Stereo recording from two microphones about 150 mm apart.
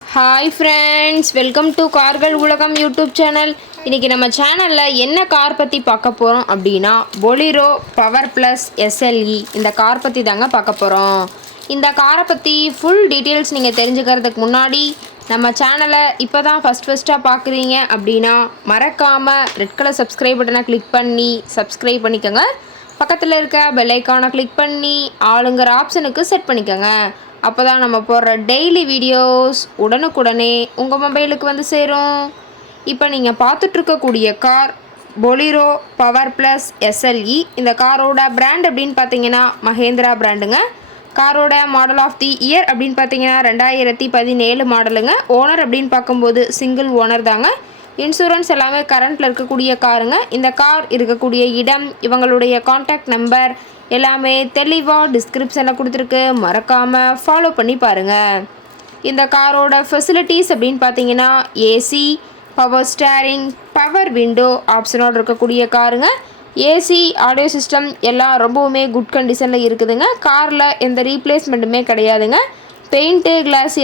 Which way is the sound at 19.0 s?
40° left (ahead or behind).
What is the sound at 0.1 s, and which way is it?
A woman's voice, 40° left (ahead or behind).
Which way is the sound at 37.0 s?
45° left (ahead or behind).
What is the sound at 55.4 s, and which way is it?
A woman's voice, 40° left (ahead or behind).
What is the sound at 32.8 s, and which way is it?
Speech, 45° left (ahead or behind).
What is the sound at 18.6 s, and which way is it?
Speech, 60° left (ahead or behind).